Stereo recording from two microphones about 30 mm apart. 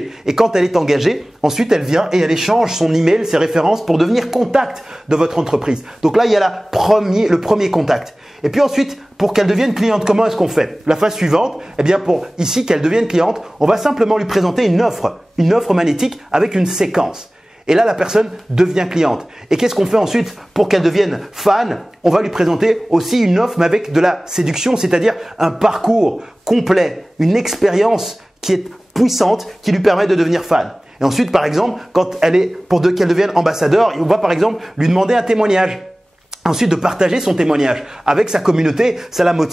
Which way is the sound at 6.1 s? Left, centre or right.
Centre.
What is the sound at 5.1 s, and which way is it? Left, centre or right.
Speech, right.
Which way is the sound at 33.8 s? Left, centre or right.
Centre.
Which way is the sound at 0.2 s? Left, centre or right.
Centre.